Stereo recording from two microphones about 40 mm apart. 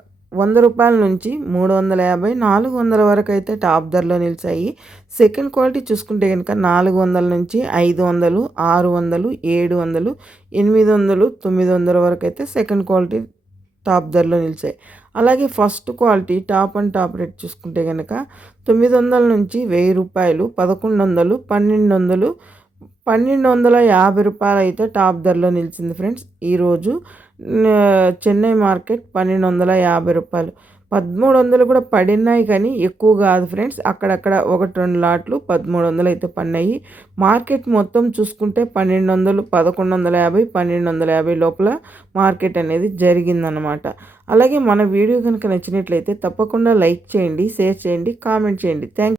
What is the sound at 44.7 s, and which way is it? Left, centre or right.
Speech, right.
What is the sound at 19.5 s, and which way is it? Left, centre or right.
Speech, right.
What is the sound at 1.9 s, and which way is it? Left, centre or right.
Speech, right.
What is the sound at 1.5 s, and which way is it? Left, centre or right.
Speech, centre.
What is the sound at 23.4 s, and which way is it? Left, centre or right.
Speech, right.